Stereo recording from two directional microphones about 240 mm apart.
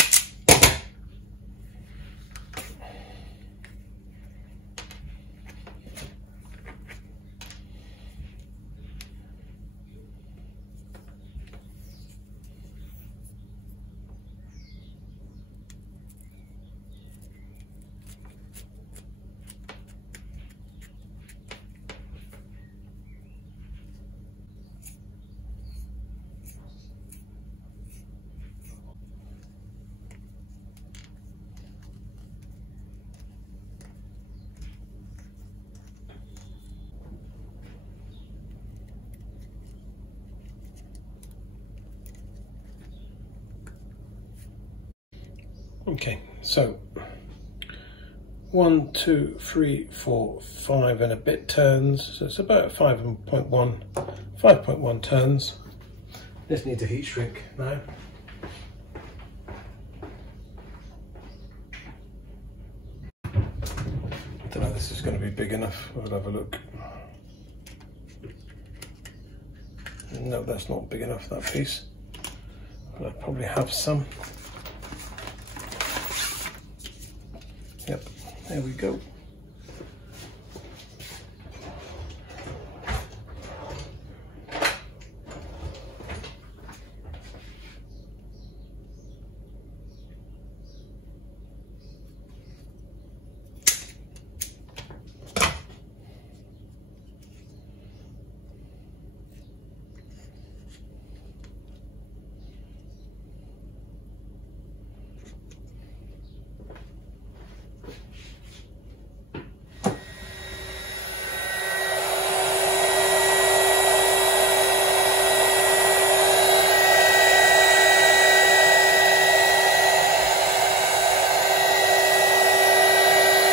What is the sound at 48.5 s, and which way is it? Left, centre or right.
Speech, left.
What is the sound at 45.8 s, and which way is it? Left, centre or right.
Speech, left.